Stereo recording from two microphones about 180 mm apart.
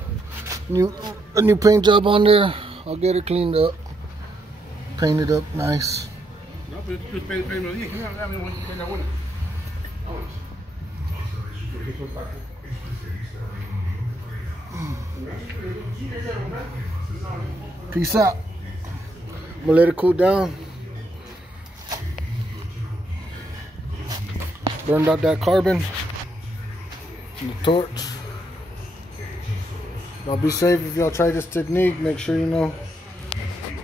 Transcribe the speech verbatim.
new a new paint job on there. I'll get it cleaned up, paint it up nice. Peace out. I'm gonna let it cool down. Burned out that carbon and the torch. Y'all be safe if y'all try this technique. Make sure you know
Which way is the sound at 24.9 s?
10° right (ahead or behind).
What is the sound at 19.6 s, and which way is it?
Speech, 5° right (ahead or behind).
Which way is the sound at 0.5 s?
20° right (ahead or behind).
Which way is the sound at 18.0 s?
15° right (ahead or behind).